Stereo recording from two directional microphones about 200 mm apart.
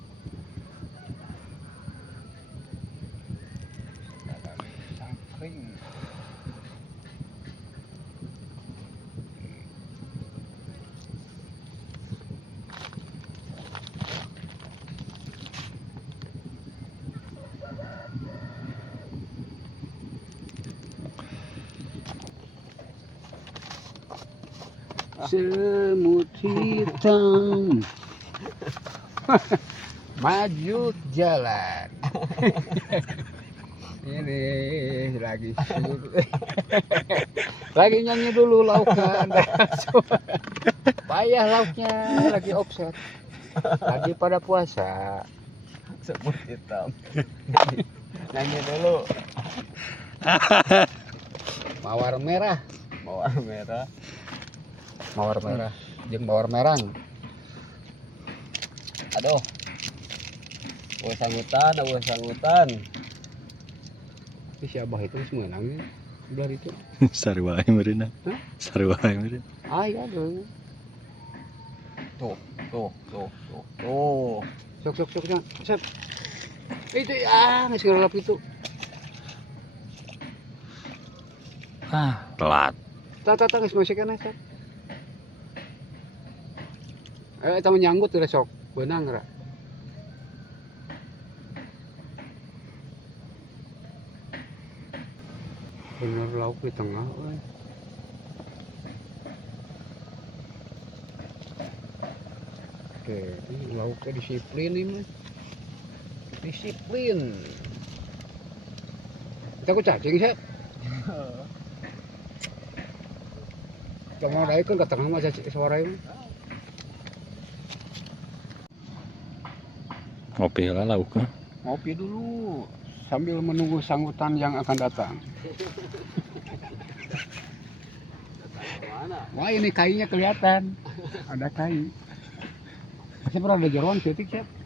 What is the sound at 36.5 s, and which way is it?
Speech, 15° right (ahead or behind).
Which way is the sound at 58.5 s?
45° right (ahead or behind).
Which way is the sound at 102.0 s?
55° left (ahead or behind).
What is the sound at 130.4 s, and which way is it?
Speech, 20° left (ahead or behind).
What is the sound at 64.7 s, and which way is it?
Speech, 40° right (ahead or behind).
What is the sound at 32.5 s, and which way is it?
Speech, 10° left (ahead or behind).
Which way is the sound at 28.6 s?
5° right (ahead or behind).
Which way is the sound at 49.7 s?
10° left (ahead or behind).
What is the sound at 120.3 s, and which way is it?
Speech, centre (ahead or behind).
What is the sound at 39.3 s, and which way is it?
A man's voice, 15° right (ahead or behind).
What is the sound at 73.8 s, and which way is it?
Speech, 15° right (ahead or behind).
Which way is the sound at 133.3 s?
25° left (ahead or behind).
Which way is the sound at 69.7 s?
20° right (ahead or behind).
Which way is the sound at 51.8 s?
20° right (ahead or behind).